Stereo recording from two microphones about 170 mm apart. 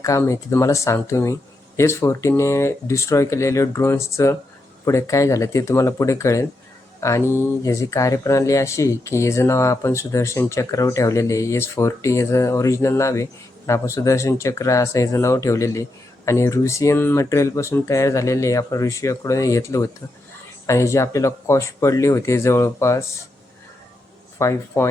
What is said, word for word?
काम आहे ते तुम्हाला सांगतो मी. एस फोर्टीनने डिस्ट्रॉय केलेलं ड्रोन्सचं पुढे काय झालं ते तुम्हाला पुढे कळेल. आणि ह्याची कार्यप्रणाली अशी की याचं नाव आपण सुदर्शन चक्रवर ठेवलेलं आहे. एस फोर्टी याचं ओरिजिनल नाव आहे, पण आपण सुदर्शन चक्र असं याचं नाव ठेवलेलं आहे. आणि रुसियन मटेरियलपासून तयार झालेले आहे, आपण रशियाकडून घेतलं होतं. आणि जे आपल्याला कॉस्ट पडले होते जवळपास फाईव्ह पॉईंट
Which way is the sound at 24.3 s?
15° left (ahead or behind).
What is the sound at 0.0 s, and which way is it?
Speech, 20° left (ahead or behind).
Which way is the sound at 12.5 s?
15° left (ahead or behind).